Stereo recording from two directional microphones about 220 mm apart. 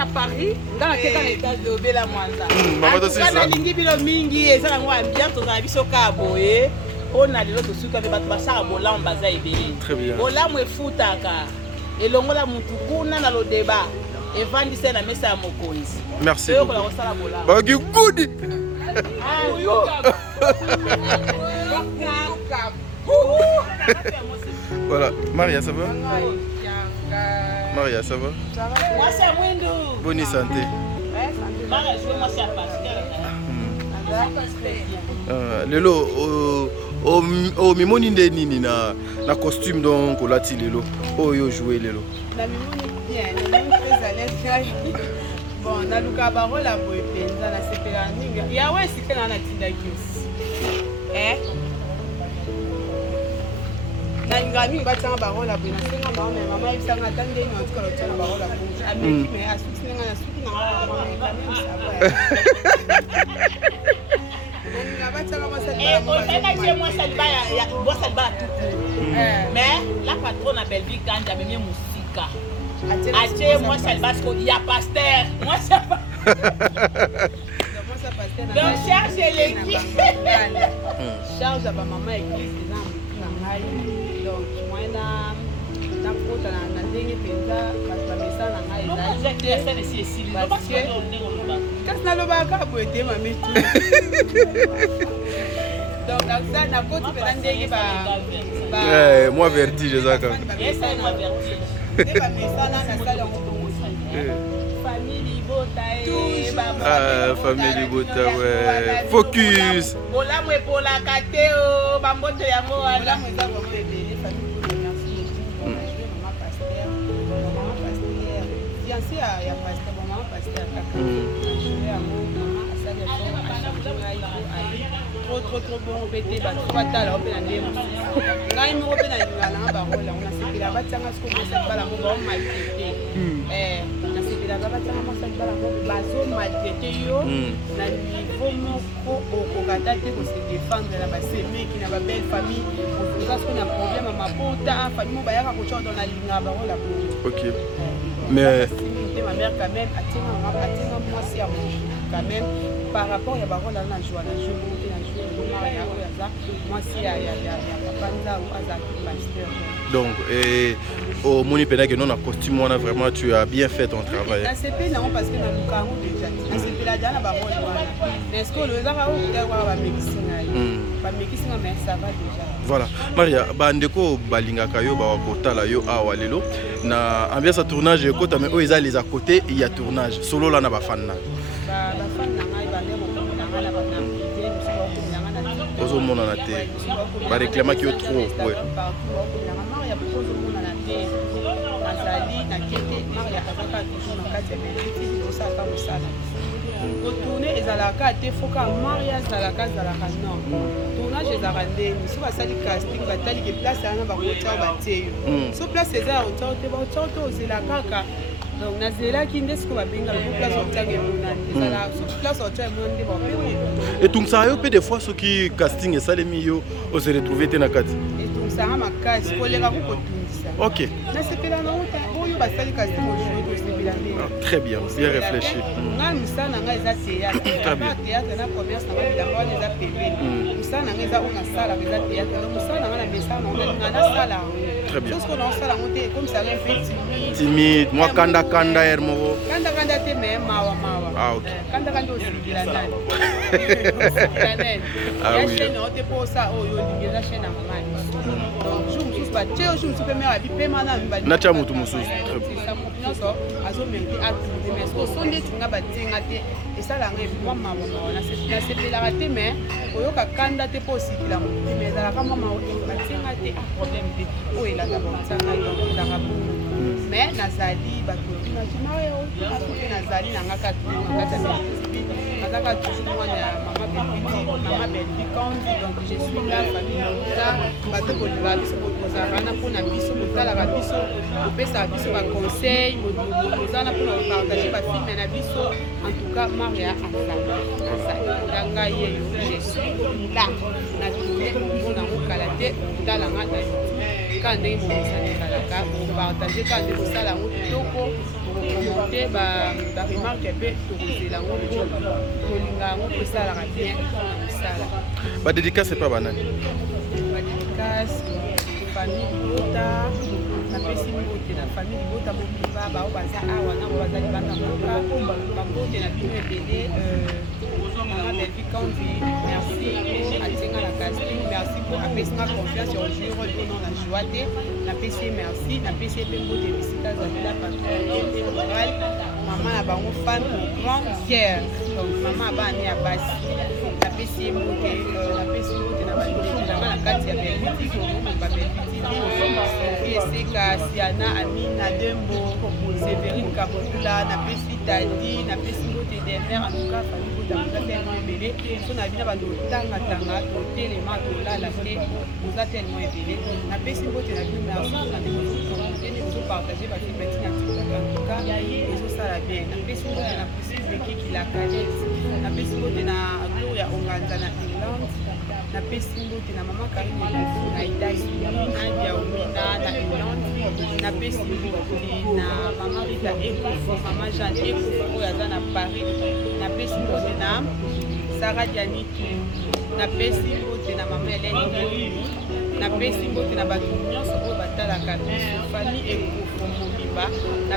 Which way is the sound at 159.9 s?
5° left (ahead or behind).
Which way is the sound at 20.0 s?
Centre (ahead or behind).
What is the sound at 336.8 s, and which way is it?
Vehicle, 10° left (ahead or behind).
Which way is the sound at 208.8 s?
5° left (ahead or behind).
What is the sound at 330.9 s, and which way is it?
Speech, 10° left (ahead or behind).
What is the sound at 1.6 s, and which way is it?
Speech, 20° left (ahead or behind).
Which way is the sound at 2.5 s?
40° left (ahead or behind).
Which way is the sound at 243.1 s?
5° left (ahead or behind).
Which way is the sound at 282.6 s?
5° left (ahead or behind).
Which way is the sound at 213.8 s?
Centre (ahead or behind).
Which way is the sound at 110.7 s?
5° right (ahead or behind).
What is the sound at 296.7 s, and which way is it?
Speech, 10° left (ahead or behind).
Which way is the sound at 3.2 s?
20° left (ahead or behind).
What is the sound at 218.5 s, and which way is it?
Speech, 15° left (ahead or behind).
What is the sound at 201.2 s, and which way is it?
Speech, 5° left (ahead or behind).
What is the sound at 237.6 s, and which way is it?
Speech, centre (ahead or behind).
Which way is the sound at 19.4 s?
20° left (ahead or behind).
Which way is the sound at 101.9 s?
5° left (ahead or behind).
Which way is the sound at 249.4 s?
15° left (ahead or behind).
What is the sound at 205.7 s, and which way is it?
Speech, 10° left (ahead or behind).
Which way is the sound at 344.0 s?
10° left (ahead or behind).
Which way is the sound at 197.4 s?
10° left (ahead or behind).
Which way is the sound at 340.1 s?
10° left (ahead or behind).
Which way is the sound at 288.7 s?
10° left (ahead or behind).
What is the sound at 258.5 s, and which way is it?
Speech, 10° left (ahead or behind).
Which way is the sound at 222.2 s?
15° left (ahead or behind).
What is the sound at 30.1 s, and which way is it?
Speech, 5° left (ahead or behind).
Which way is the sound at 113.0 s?
15° left (ahead or behind).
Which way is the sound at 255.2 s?
10° left (ahead or behind).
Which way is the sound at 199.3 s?
5° left (ahead or behind).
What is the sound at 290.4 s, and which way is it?
Speech, 10° left (ahead or behind).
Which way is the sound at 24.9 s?
15° left (ahead or behind).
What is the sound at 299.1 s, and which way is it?
Speech, 10° left (ahead or behind).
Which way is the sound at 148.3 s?
5° left (ahead or behind).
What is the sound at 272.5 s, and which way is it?
Speech, 10° left (ahead or behind).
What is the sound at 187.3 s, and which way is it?
Speech, centre (ahead or behind).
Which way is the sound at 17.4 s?
5° left (ahead or behind).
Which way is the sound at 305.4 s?
Centre (ahead or behind).